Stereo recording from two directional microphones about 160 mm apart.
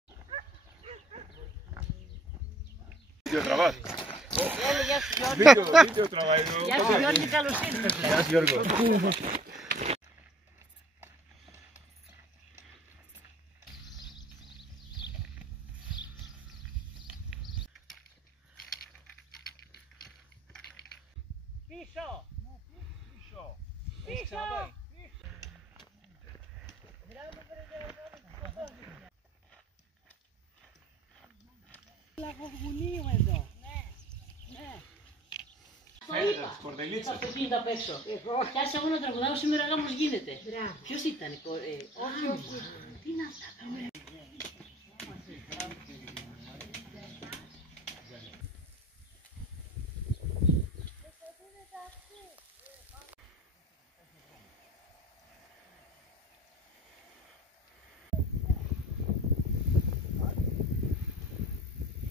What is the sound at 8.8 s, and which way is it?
Speech, 65° right (ahead or behind).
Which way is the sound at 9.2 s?
50° right (ahead or behind).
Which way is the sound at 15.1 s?
5° right (ahead or behind).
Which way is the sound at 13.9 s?
25° left (ahead or behind).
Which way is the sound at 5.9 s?
30° right (ahead or behind).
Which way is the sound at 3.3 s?
Centre (ahead or behind).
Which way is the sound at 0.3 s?
40° right (ahead or behind).